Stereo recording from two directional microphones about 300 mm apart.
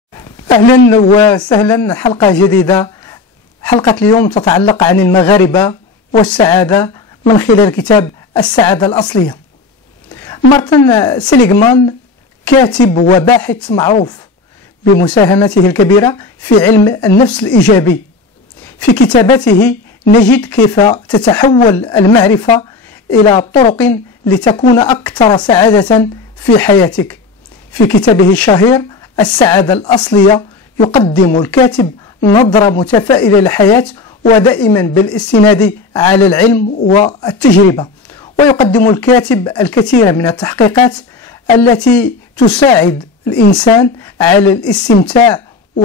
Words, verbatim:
أهلا وسهلا، حلقة جديدة. حلقة اليوم تتعلق عن المغاربة والسعادة من خلال كتاب السعادة الأصلية. مارتن سيليغمان كاتب وباحث معروف بمساهمته الكبيرة في علم النفس الإيجابي. في كتاباته نجد كيف تتحول المعرفة إلى طرق لتكون أكثر سعادة في حياتك. في كتابه الشهير السعادة الأصلية يقدم الكاتب نظرة متفائلة للحياة ودائما بالاستناد على العلم والتجربة، ويقدم الكاتب الكثير من التحقيقات التي تساعد الإنسان على الاستمتاع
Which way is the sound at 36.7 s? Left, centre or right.
Left.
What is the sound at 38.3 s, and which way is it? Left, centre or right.
A woman's voice, centre.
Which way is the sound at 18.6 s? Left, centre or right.
Centre.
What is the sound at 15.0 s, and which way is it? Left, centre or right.
Speech, centre.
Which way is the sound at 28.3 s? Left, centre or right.
Centre.